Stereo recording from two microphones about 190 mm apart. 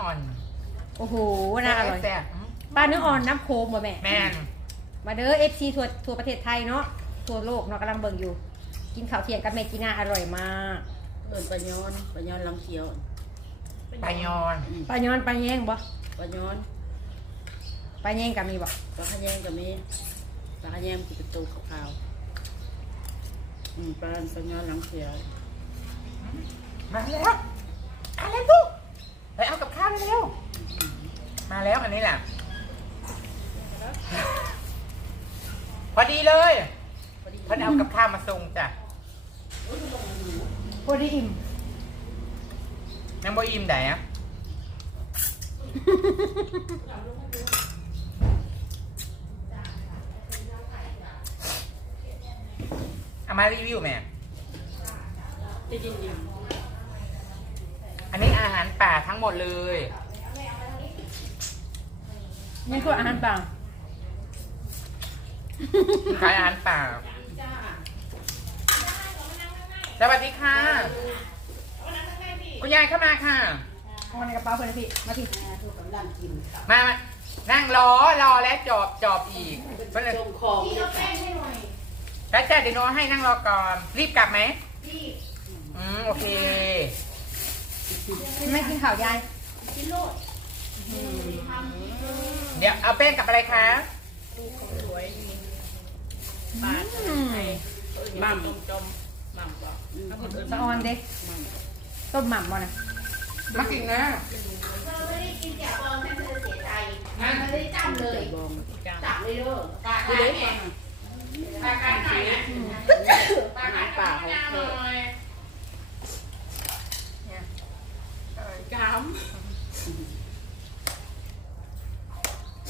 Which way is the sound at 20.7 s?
60° left (ahead or behind).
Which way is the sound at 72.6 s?
10° left (ahead or behind).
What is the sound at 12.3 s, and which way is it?
Speech, 60° left (ahead or behind).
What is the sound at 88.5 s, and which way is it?
A woman's voice, 10° left (ahead or behind).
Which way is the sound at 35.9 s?
10° left (ahead or behind).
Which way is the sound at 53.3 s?
15° left (ahead or behind).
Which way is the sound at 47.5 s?
40° left (ahead or behind).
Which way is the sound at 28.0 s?
10° left (ahead or behind).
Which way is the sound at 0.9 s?
10° left (ahead or behind).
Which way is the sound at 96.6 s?
55° left (ahead or behind).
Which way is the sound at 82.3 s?
10° left (ahead or behind).